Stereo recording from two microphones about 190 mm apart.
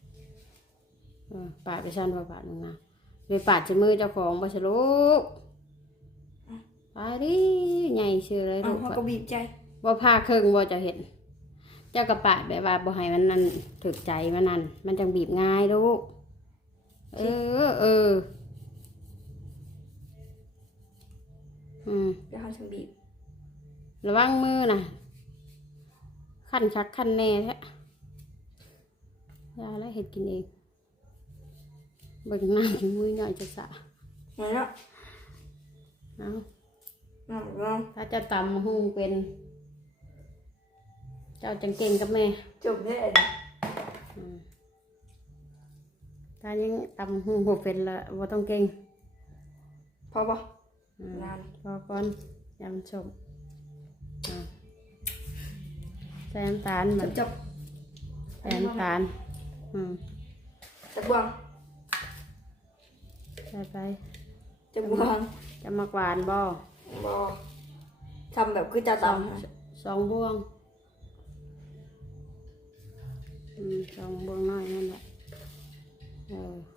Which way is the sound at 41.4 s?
20° left (ahead or behind).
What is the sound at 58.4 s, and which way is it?
A woman's voice, centre (ahead or behind).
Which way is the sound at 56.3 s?
15° left (ahead or behind).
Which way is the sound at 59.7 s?
20° left (ahead or behind).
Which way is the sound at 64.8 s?
25° left (ahead or behind).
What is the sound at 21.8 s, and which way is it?
Speech, 30° left (ahead or behind).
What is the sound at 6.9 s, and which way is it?
A woman's voice, 25° left (ahead or behind).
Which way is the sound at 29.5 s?
25° left (ahead or behind).